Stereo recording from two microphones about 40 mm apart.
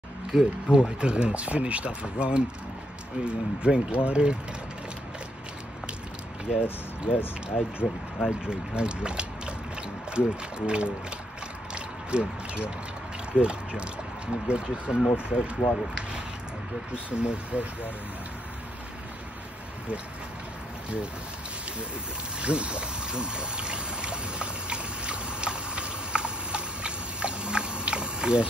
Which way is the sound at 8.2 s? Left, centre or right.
Right.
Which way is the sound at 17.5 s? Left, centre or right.
Right.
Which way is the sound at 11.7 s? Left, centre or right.
Right.